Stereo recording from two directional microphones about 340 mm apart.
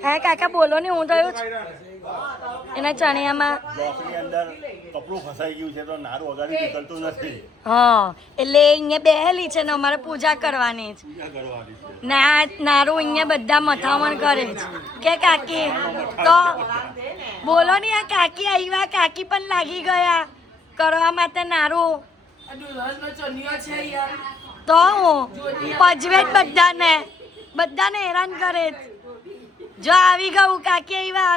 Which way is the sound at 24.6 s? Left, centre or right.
Centre.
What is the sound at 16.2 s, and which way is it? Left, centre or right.
A woman's voice, centre.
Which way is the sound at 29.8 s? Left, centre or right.
Centre.